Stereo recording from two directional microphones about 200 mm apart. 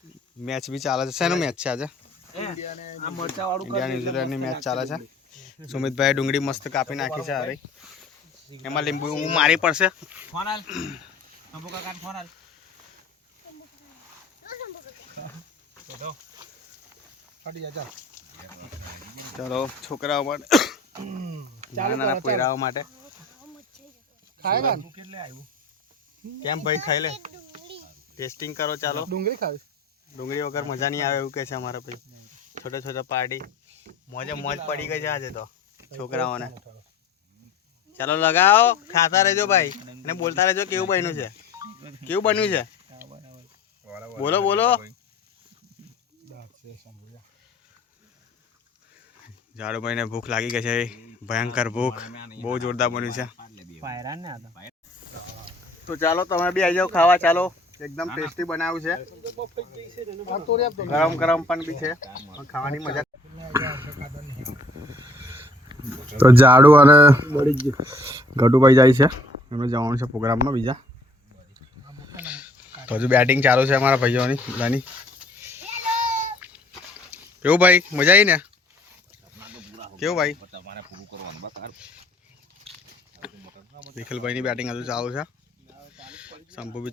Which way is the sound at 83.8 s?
5° right (ahead or behind).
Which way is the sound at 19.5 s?
Centre (ahead or behind).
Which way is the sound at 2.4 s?
35° left (ahead or behind).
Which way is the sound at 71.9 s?
20° right (ahead or behind).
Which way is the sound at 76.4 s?
10° right (ahead or behind).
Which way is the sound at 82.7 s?
30° right (ahead or behind).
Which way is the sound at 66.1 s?
10° right (ahead or behind).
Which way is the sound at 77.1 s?
10° right (ahead or behind).